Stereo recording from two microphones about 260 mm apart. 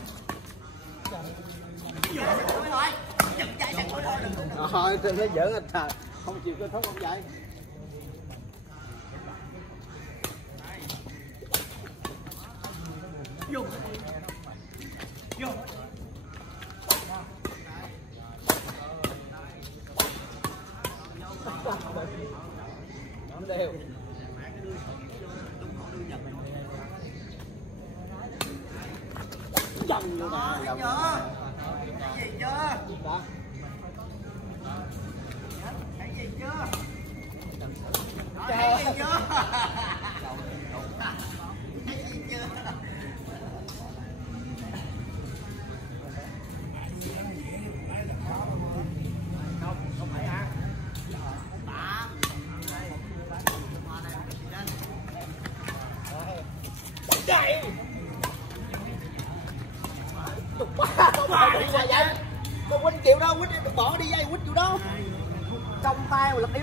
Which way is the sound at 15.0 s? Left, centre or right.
Centre.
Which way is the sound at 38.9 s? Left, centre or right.
Centre.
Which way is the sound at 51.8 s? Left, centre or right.
Centre.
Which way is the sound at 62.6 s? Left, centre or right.
Left.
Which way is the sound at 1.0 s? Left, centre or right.
Centre.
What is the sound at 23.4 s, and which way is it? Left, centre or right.
Speech, centre.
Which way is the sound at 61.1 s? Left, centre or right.
Centre.